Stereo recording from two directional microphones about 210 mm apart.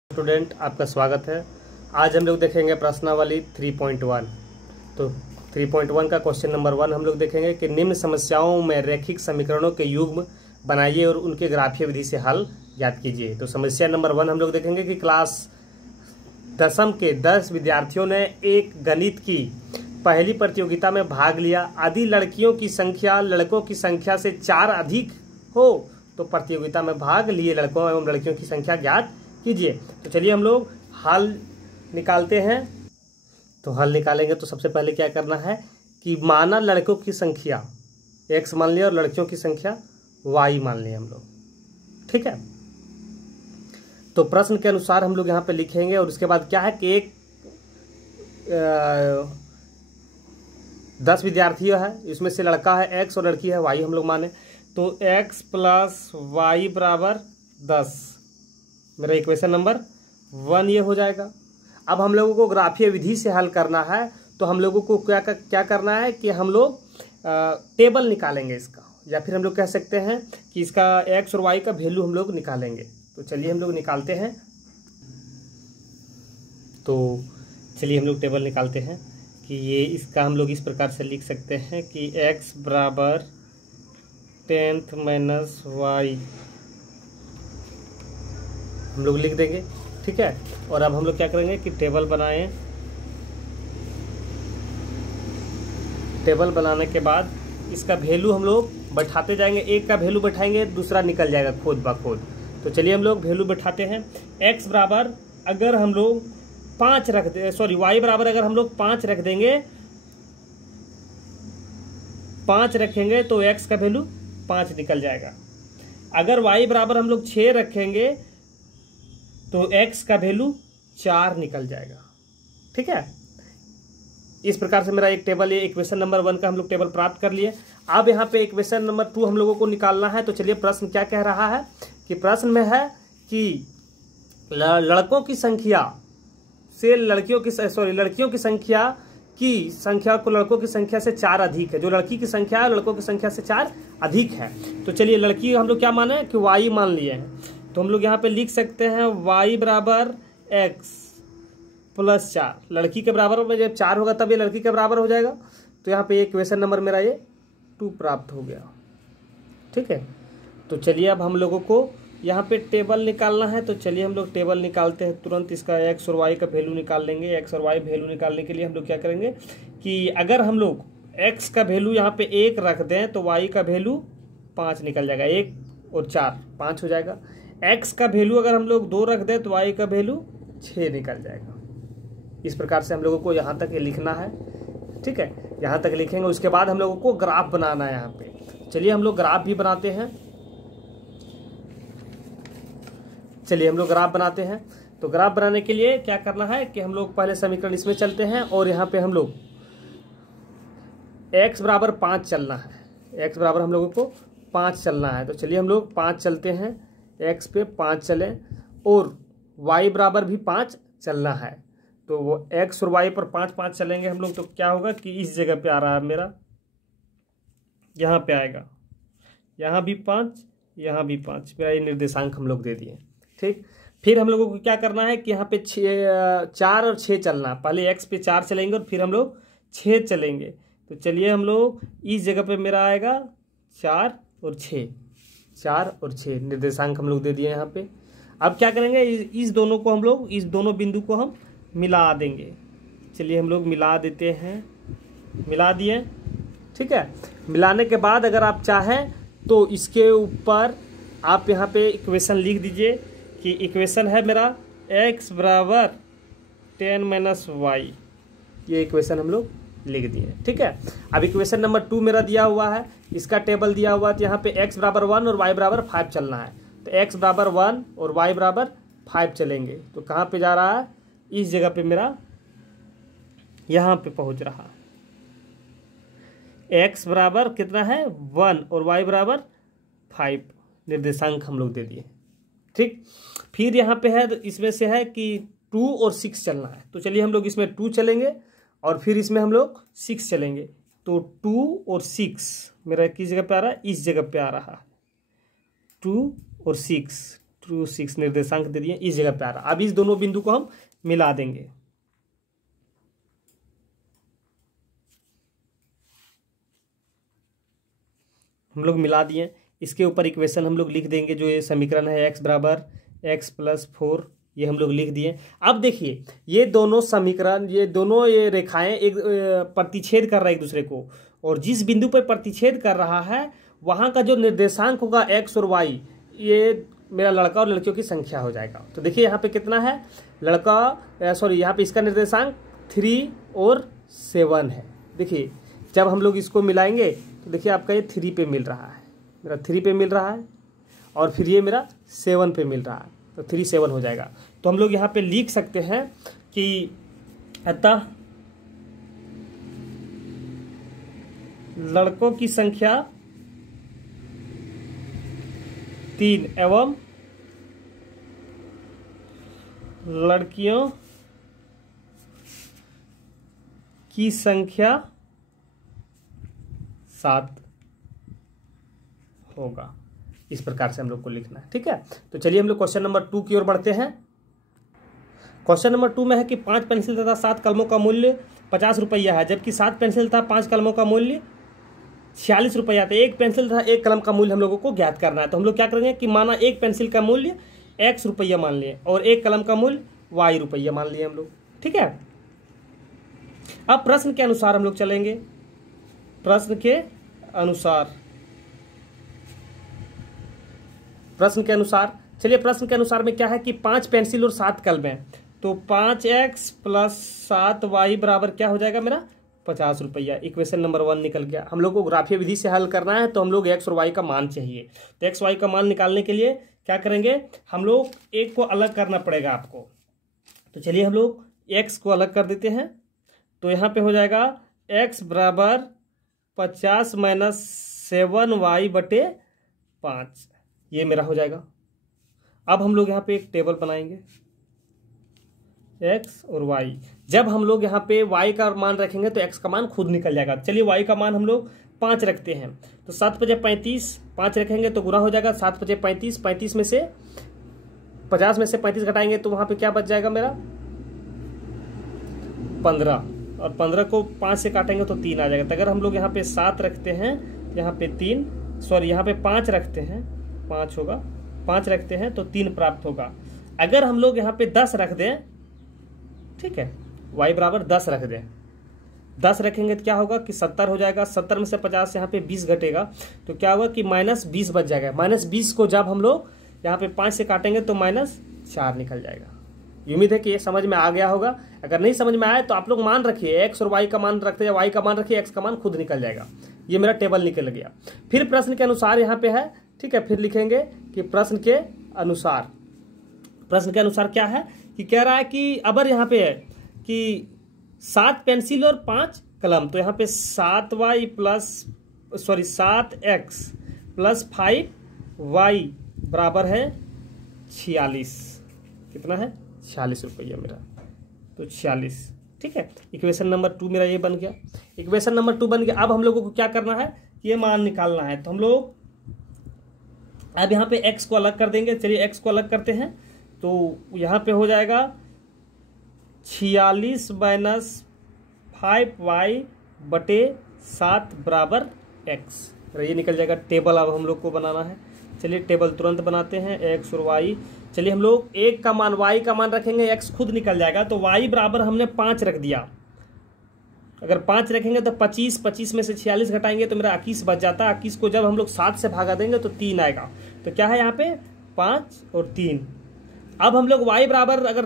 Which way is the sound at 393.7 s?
30° right (ahead or behind).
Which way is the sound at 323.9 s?
30° right (ahead or behind).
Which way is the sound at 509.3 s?
30° right (ahead or behind).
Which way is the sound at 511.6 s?
35° right (ahead or behind).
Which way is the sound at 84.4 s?
30° right (ahead or behind).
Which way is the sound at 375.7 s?
20° right (ahead or behind).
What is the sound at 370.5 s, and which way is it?
Speech, 20° right (ahead or behind).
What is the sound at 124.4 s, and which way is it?
Speech, 20° right (ahead or behind).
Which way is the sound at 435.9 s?
30° right (ahead or behind).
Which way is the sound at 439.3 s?
20° right (ahead or behind).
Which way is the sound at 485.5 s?
20° right (ahead or behind).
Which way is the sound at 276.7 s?
35° right (ahead or behind).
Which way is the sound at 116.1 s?
30° right (ahead or behind).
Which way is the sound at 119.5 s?
35° right (ahead or behind).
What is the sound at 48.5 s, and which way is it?
Speech, 15° right (ahead or behind).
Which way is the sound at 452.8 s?
25° right (ahead or behind).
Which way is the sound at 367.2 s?
35° right (ahead or behind).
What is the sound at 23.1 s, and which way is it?
Speech, 20° right (ahead or behind).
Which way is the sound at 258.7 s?
15° right (ahead or behind).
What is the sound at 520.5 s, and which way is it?
Speech, 35° right (ahead or behind).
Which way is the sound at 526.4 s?
30° right (ahead or behind).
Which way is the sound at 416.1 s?
35° right (ahead or behind).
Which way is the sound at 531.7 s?
30° right (ahead or behind).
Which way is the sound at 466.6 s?
30° right (ahead or behind).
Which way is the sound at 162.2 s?
30° right (ahead or behind).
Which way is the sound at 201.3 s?
20° right (ahead or behind).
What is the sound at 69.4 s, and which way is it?
Speech, 15° right (ahead or behind).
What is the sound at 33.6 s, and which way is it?
Speech, 20° right (ahead or behind).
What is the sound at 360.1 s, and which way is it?
Speech, 30° right (ahead or behind).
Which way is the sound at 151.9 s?
30° right (ahead or behind).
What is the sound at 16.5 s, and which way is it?
Speech, 20° right (ahead or behind).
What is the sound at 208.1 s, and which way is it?
Speech, 20° right (ahead or behind).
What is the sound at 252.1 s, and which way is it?
Speech, 35° right (ahead or behind).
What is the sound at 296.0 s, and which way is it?
Speech, 40° right (ahead or behind).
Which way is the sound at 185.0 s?
15° right (ahead or behind).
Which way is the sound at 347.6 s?
35° right (ahead or behind).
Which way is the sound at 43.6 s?
20° right (ahead or behind).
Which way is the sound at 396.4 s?
35° right (ahead or behind).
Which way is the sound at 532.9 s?
20° right (ahead or behind).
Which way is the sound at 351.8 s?
35° right (ahead or behind).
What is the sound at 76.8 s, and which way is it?
Speech, 20° right (ahead or behind).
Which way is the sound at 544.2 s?
30° right (ahead or behind).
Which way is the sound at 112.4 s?
30° right (ahead or behind).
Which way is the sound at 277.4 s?
40° right (ahead or behind).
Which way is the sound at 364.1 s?
35° right (ahead or behind).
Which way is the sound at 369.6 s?
35° right (ahead or behind).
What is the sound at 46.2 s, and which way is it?
Speech, 20° right (ahead or behind).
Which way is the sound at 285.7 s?
20° right (ahead or behind).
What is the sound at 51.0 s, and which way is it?
Speech, 20° right (ahead or behind).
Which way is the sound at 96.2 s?
20° right (ahead or behind).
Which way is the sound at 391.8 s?
30° right (ahead or behind).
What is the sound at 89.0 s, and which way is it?
A man's voice, 20° right (ahead or behind).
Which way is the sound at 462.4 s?
35° right (ahead or behind).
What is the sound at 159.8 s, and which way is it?
Speech, 15° right (ahead or behind).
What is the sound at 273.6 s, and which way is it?
Speech, 40° right (ahead or behind).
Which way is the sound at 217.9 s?
35° right (ahead or behind).